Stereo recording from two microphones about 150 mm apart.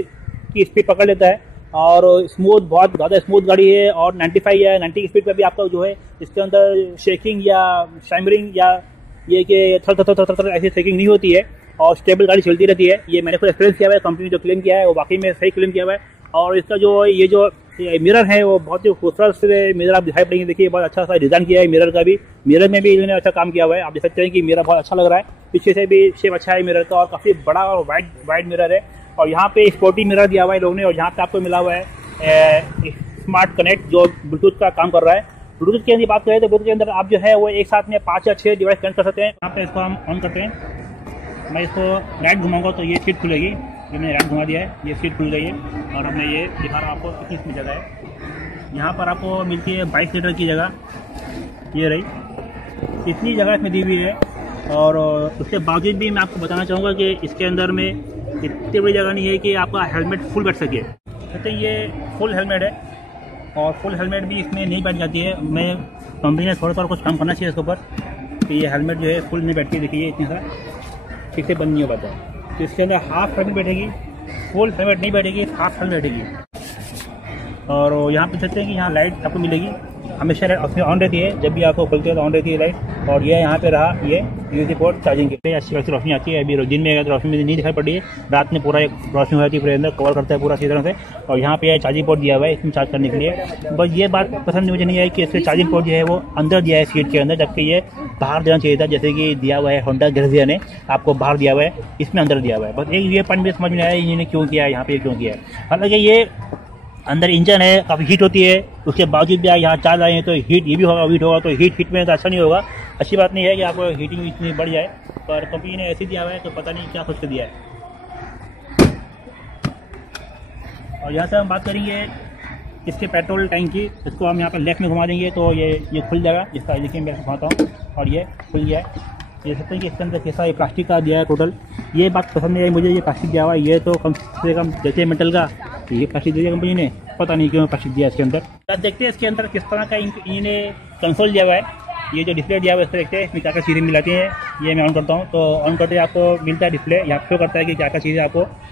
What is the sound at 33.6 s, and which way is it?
A man's voice, 5° right (ahead or behind).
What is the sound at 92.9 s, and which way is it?
A man's voice, 15° left (ahead or behind).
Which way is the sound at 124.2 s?
50° left (ahead or behind).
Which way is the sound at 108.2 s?
20° right (ahead or behind).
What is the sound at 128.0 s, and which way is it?
Speech, 55° left (ahead or behind).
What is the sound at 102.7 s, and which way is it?
Speech, 10° right (ahead or behind).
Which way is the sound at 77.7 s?
35° left (ahead or behind).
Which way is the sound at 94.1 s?
5° left (ahead or behind).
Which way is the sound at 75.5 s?
30° left (ahead or behind).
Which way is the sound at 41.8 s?
55° left (ahead or behind).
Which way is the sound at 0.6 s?
15° right (ahead or behind).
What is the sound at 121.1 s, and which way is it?
Speech, 45° left (ahead or behind).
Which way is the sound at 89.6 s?
25° right (ahead or behind).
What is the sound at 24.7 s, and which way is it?
Speech, 40° left (ahead or behind).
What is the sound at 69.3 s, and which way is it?
Speech, 50° left (ahead or behind).